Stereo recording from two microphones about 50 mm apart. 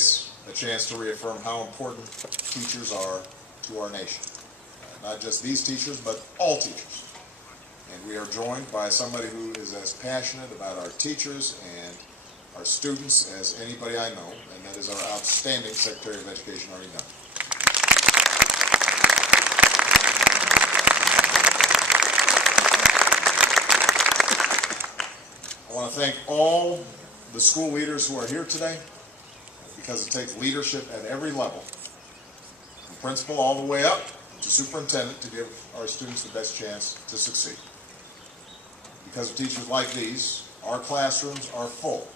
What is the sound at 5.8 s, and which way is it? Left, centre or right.
Speech, left.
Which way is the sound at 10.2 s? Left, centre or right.
Left.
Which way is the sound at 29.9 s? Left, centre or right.
Left.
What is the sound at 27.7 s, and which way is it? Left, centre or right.
Speech, left.